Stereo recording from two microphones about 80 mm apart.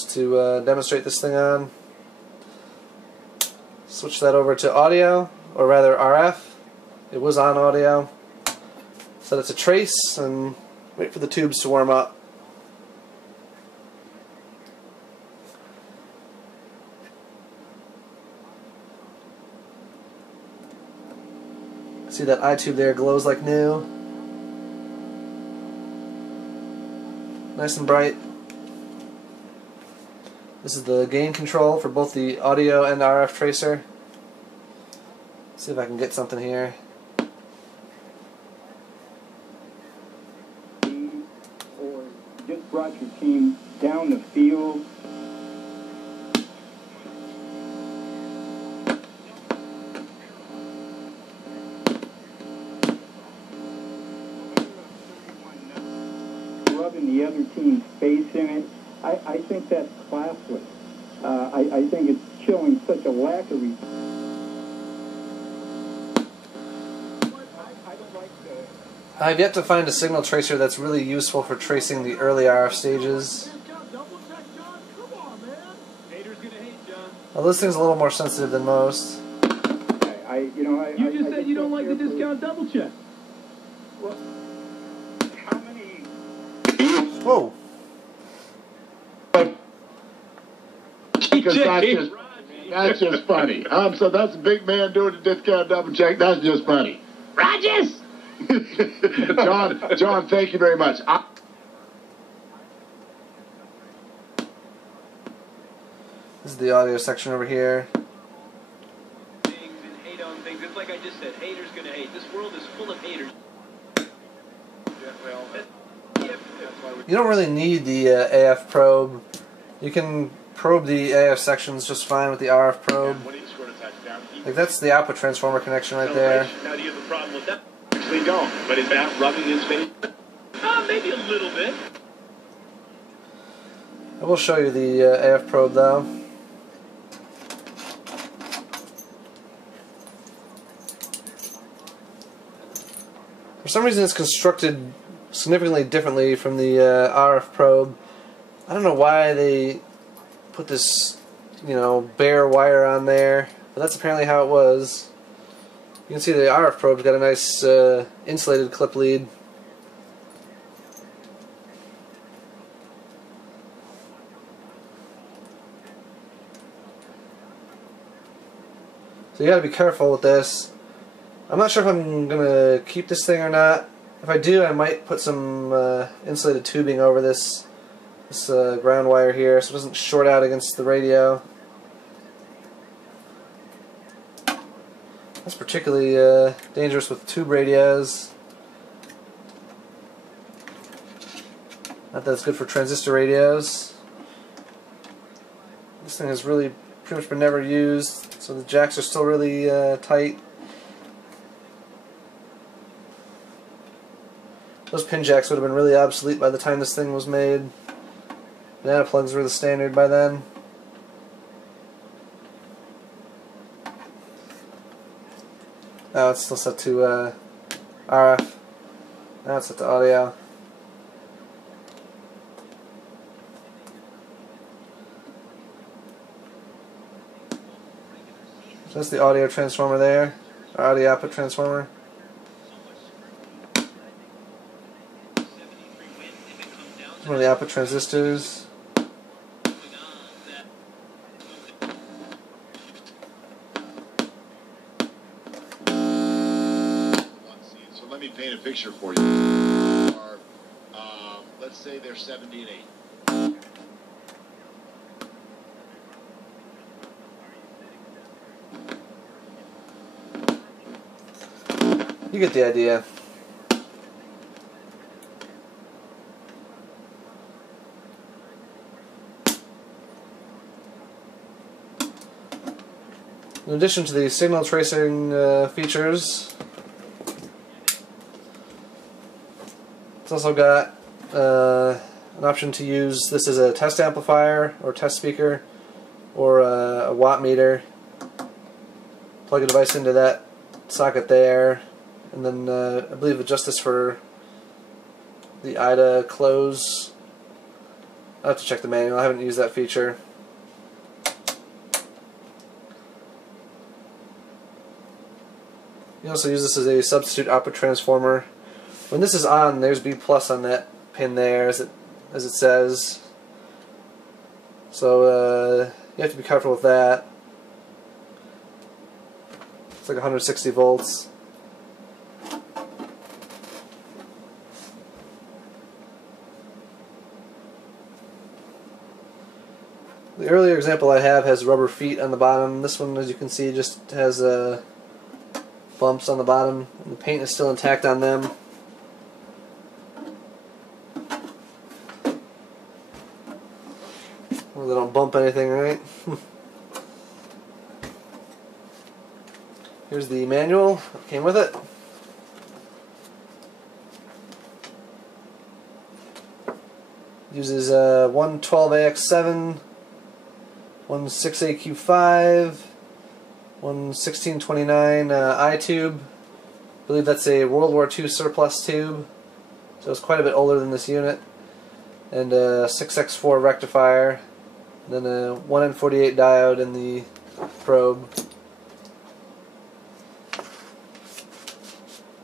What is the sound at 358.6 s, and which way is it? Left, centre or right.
Speech, centre.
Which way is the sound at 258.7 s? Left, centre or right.
Centre.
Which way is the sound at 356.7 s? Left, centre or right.
Centre.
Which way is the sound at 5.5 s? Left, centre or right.
Right.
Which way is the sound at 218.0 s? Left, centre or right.
Centre.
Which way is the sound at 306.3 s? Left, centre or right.
Centre.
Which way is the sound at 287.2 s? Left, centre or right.
Centre.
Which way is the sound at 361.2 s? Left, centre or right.
Centre.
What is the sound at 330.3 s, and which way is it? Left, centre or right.
Speech, centre.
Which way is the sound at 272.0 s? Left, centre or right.
Centre.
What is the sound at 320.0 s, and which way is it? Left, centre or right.
Speech, centre.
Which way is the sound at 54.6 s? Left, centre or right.
Centre.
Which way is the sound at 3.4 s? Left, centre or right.
Centre.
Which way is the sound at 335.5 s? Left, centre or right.
Centre.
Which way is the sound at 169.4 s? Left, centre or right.
Centre.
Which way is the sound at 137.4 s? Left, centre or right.
Centre.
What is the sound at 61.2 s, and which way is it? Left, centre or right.
Radio, centre.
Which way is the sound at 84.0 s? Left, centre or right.
Centre.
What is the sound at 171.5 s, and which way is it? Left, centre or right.
Speech, centre.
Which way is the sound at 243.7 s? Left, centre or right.
Centre.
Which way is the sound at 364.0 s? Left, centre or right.
Centre.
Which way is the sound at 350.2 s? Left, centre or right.
Centre.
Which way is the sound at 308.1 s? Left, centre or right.
Centre.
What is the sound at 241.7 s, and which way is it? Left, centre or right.
Printer, centre.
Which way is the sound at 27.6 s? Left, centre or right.
Centre.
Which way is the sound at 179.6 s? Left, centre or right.
Centre.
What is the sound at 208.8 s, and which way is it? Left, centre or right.
Speech, centre.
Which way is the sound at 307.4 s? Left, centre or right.
Centre.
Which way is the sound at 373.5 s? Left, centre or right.
Centre.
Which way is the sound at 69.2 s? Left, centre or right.
Centre.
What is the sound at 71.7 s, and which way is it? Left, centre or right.
Speech, centre.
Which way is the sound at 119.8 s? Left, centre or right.
Centre.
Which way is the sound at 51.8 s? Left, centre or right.
Centre.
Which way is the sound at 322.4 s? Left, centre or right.
Centre.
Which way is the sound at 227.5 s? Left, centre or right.
Centre.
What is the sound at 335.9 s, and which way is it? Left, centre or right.
Speech, centre.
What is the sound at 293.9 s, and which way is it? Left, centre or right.
Speech, right.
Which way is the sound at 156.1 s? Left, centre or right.
Centre.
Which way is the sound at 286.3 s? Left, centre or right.
Right.